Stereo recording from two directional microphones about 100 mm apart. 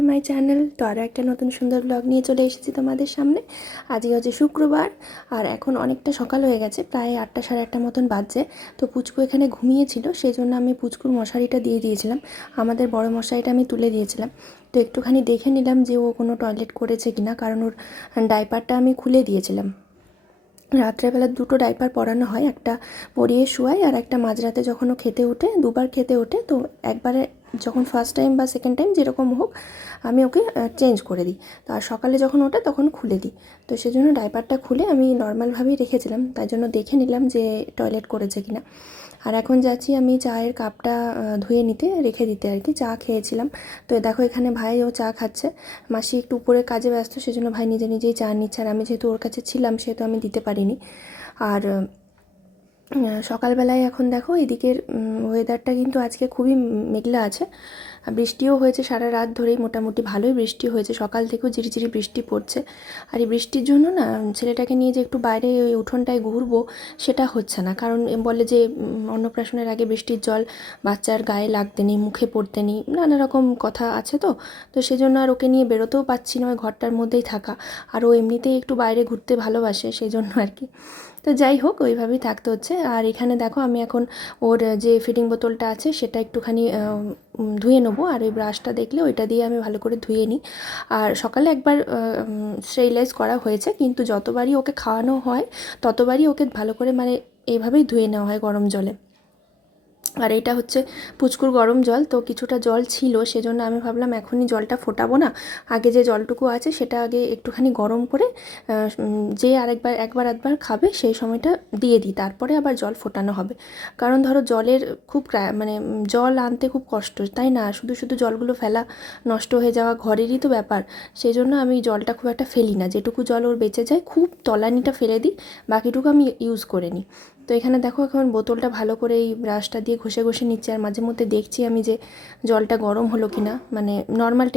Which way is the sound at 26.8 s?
35° left (ahead or behind).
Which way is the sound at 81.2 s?
35° left (ahead or behind).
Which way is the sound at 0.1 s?
10° left (ahead or behind).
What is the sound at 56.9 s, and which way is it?
Speech, 30° left (ahead or behind).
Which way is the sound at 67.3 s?
45° left (ahead or behind).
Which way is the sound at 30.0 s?
30° left (ahead or behind).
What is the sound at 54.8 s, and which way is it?
Speech, 15° left (ahead or behind).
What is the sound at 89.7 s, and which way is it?
Speech, 40° left (ahead or behind).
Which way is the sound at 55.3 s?
30° left (ahead or behind).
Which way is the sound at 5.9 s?
40° left (ahead or behind).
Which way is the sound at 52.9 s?
30° left (ahead or behind).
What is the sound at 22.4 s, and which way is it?
Speech, 35° left (ahead or behind).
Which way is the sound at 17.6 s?
20° left (ahead or behind).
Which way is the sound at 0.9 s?
20° left (ahead or behind).